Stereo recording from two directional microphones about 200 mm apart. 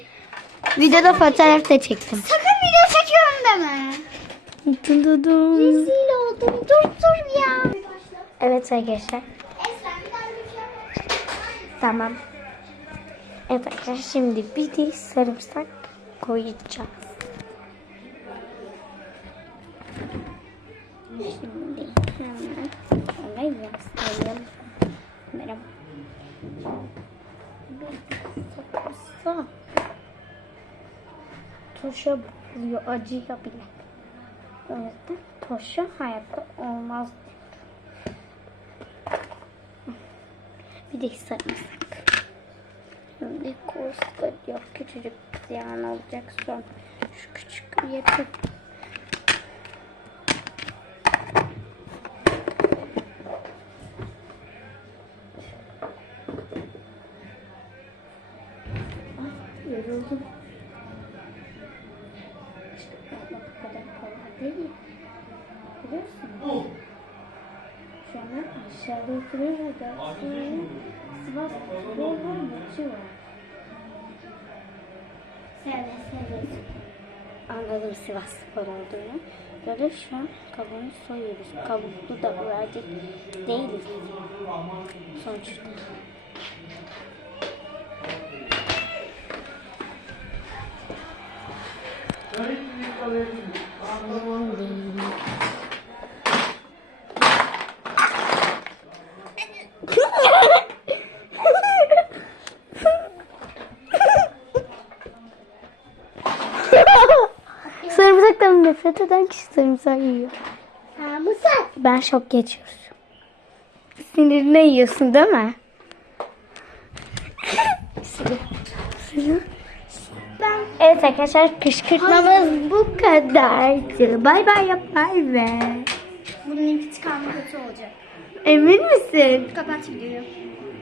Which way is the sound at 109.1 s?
25° left (ahead or behind).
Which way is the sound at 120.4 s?
10° left (ahead or behind).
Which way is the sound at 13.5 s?
Centre (ahead or behind).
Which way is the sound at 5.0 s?
55° left (ahead or behind).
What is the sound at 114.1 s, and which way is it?
A woman's voice, 5° left (ahead or behind).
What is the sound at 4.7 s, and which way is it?
Speech, 40° left (ahead or behind).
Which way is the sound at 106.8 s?
30° left (ahead or behind).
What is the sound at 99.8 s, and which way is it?
Laughter, 20° left (ahead or behind).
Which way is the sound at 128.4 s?
10° left (ahead or behind).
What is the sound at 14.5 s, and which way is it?
A woman's voice, 10° left (ahead or behind).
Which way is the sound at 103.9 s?
45° left (ahead or behind).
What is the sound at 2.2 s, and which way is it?
Speech, 20° right (ahead or behind).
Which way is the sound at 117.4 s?
Centre (ahead or behind).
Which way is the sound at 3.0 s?
5° right (ahead or behind).